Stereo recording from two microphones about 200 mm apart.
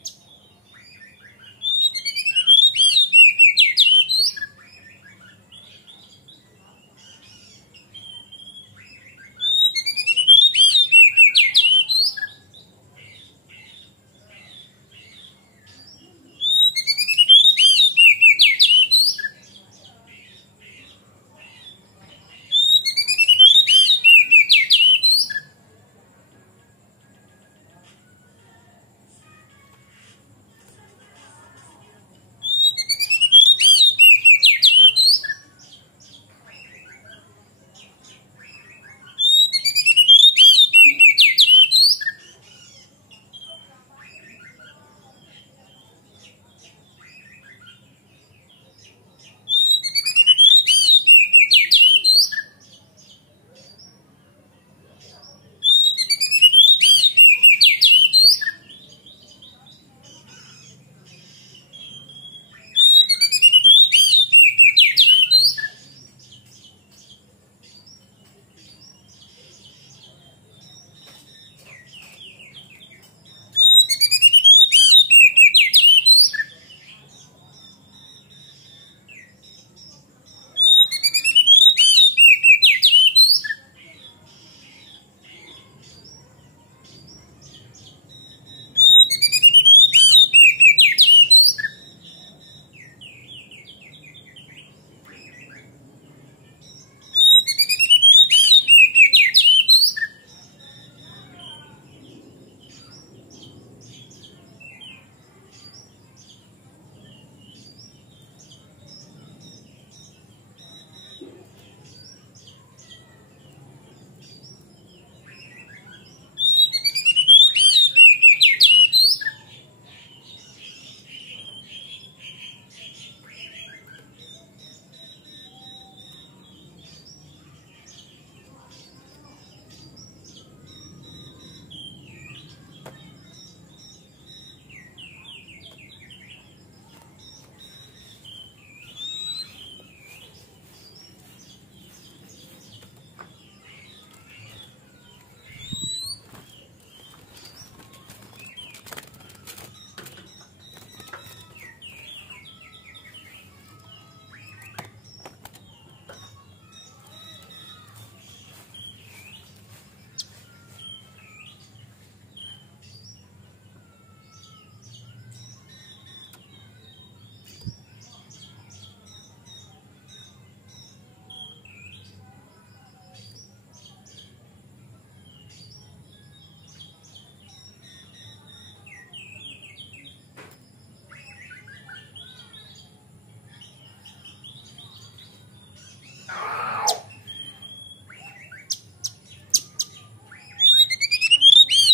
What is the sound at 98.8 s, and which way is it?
Chirp, 10° left (ahead or behind).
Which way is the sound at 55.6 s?
25° left (ahead or behind).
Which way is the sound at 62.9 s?
20° left (ahead or behind).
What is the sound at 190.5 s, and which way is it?
Bird, 15° left (ahead or behind).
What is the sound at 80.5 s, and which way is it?
Bird, 10° left (ahead or behind).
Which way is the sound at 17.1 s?
30° left (ahead or behind).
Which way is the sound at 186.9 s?
20° left (ahead or behind).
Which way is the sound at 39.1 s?
25° left (ahead or behind).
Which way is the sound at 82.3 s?
10° left (ahead or behind).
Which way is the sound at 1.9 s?
25° left (ahead or behind).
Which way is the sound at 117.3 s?
25° left (ahead or behind).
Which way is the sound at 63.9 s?
20° left (ahead or behind).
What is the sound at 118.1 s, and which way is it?
Bird, 25° left (ahead or behind).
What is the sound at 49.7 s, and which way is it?
Bird, 20° left (ahead or behind).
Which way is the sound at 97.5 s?
10° left (ahead or behind).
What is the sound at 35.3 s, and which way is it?
Bird, 35° right (ahead or behind).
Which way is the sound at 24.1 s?
30° left (ahead or behind).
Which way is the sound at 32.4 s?
20° left (ahead or behind).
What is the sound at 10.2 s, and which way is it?
Bird, 25° left (ahead or behind).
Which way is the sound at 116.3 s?
20° left (ahead or behind).